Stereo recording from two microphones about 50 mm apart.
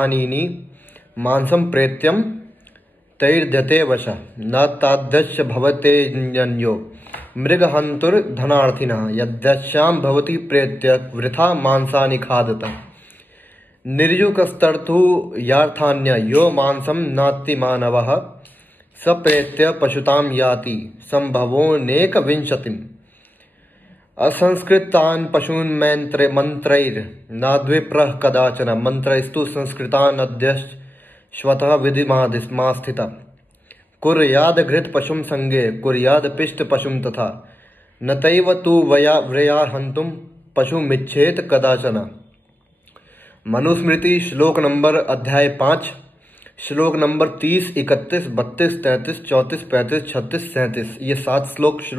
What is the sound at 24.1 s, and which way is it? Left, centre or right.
A man's voice, left.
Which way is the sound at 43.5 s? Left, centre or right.
Left.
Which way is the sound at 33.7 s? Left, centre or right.
Left.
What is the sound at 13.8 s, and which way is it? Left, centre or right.
A man's voice, left.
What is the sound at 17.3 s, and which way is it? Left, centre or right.
A man's voice, left.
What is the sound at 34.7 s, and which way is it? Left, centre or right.
A man's voice, left.